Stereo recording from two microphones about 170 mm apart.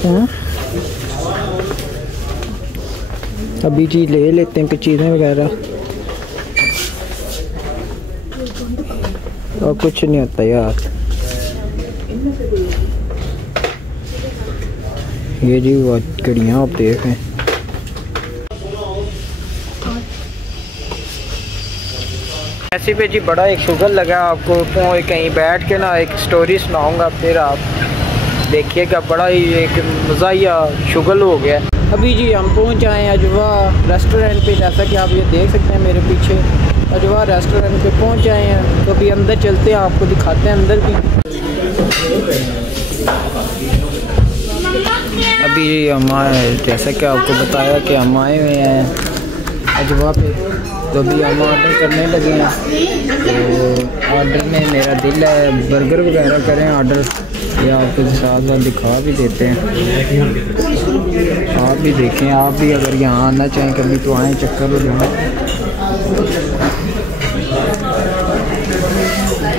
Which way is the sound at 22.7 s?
5° right (ahead or behind).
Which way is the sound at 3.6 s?
35° left (ahead or behind).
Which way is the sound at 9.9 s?
15° left (ahead or behind).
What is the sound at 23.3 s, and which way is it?
Speech, 20° right (ahead or behind).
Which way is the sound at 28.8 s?
5° right (ahead or behind).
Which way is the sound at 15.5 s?
10° left (ahead or behind).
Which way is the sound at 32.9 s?
35° left (ahead or behind).